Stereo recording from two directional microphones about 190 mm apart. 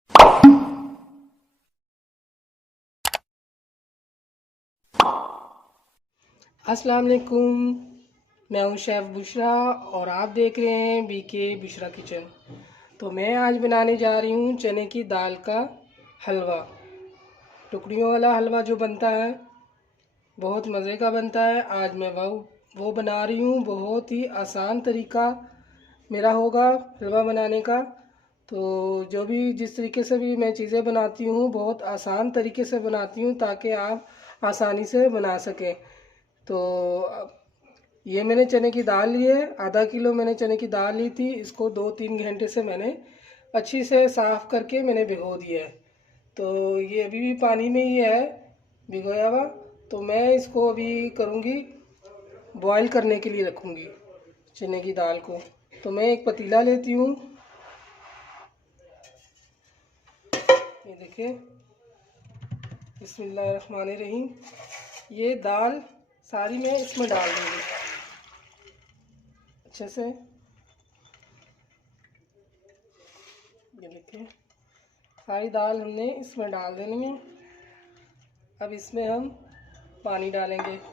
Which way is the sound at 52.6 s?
25° left (ahead or behind).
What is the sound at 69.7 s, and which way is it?
Speech, 20° left (ahead or behind).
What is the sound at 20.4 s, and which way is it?
Speech, 35° left (ahead or behind).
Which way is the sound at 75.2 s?
25° left (ahead or behind).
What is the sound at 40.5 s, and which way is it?
Speech, 20° left (ahead or behind).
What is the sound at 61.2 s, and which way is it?
A woman's voice, 30° left (ahead or behind).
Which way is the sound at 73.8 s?
25° left (ahead or behind).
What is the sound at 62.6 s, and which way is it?
A woman's voice, 35° left (ahead or behind).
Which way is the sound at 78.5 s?
30° left (ahead or behind).